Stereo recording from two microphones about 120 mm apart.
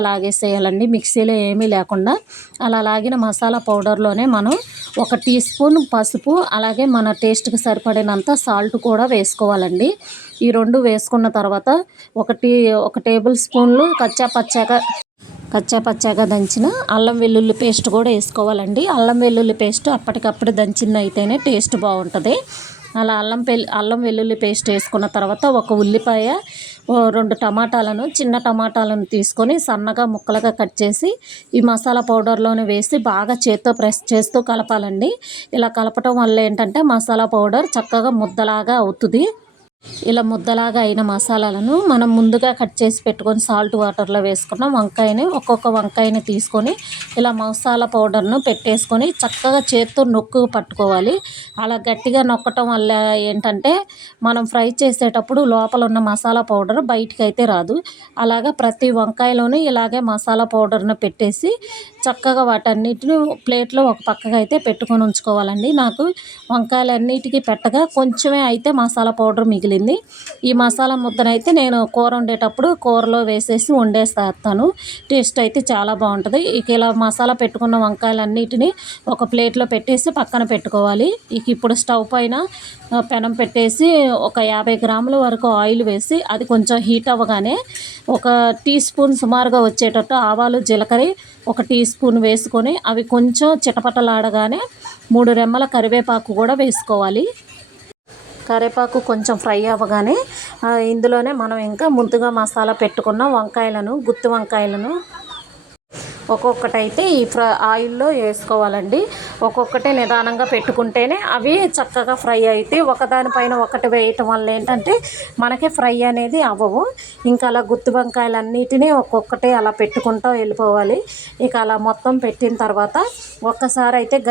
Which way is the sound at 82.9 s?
45° right (ahead or behind).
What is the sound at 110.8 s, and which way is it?
A woman's voice, 20° right (ahead or behind).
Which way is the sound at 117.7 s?
25° right (ahead or behind).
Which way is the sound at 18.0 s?
55° right (ahead or behind).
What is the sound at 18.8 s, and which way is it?
A woman's voice, 35° right (ahead or behind).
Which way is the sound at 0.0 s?
35° right (ahead or behind).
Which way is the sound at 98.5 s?
35° right (ahead or behind).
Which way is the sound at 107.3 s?
30° right (ahead or behind).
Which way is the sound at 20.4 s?
65° right (ahead or behind).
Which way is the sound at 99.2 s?
20° right (ahead or behind).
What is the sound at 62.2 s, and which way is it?
Speech, 35° right (ahead or behind).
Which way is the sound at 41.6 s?
25° right (ahead or behind).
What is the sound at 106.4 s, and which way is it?
A woman's voice, 20° right (ahead or behind).